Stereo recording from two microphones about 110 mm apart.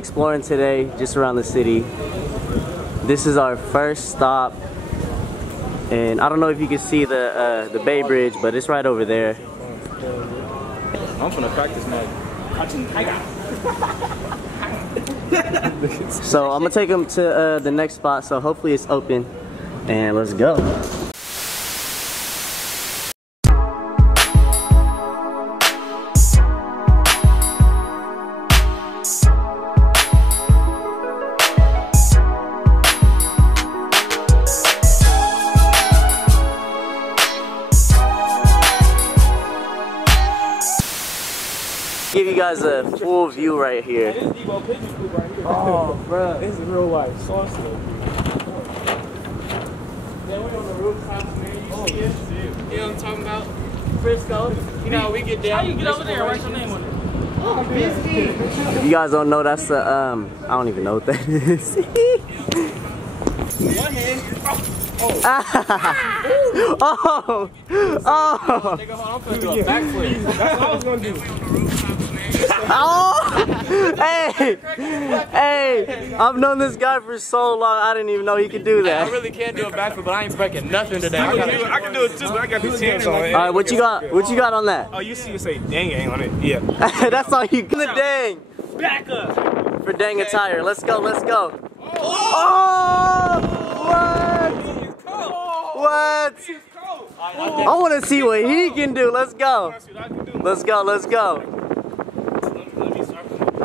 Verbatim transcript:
Exploring today, just around the city. This is our first stop, and I don't know if you can see the uh, the Bay Bridge, but it's right over there. I'm gonna practice my So I'm gonna take them to uh, the next spot. So hopefully it's open, and let's go. Give you guys a full view right here. Oh, bro, this is real life sauce. Then we're on the rooftop, man. You see it? You know what I'm talking about? Frisco. You know, we get down. How you get over there? Write your name on it. Oh, Biscuit. If you guys don't know, that's the um. I don't even know what that is. One hand. Oh. Oh. Oh. Nigga, hold on. I'm gonna do a backflip. That's what I was gonna do. Oh! Hey! Hey! I've known this guy for so long, I didn't even know he could do that. I really can't do a backflip, but I ain't breaking nothing today. I, gotta, I can do it too, but I got two hands on it. Alright, what you got? What you got on that? Oh, you see you say dang dang on it. Yeah. That's all you got. The dang. Back up. For dang okay. Attire. Let's go, let's go. Oh! Oh! What? What? I want to see what he can do. Let's go. Let's go, let's go.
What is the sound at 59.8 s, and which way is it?
Speech, centre (ahead or behind).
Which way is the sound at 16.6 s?
15° left (ahead or behind).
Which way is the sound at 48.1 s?
60° left (ahead or behind).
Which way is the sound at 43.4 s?
25° left (ahead or behind).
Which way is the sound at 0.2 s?
5° left (ahead or behind).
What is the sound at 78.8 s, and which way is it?
Speech, centre (ahead or behind).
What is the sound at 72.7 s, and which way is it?
Speech, centre (ahead or behind).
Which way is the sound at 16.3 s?
25° left (ahead or behind).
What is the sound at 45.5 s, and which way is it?
Speech, 20° right (ahead or behind).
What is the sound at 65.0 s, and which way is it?
Speech, centre (ahead or behind).